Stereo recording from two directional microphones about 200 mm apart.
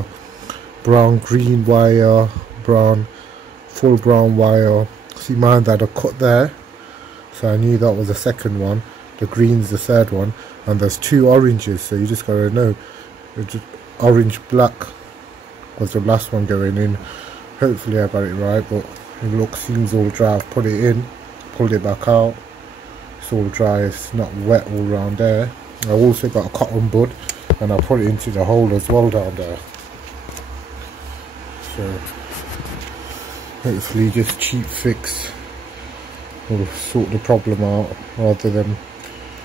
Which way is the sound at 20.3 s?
5° right (ahead or behind).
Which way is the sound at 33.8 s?
10° right (ahead or behind).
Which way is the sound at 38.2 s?
5° right (ahead or behind).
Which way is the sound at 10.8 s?
15° right (ahead or behind).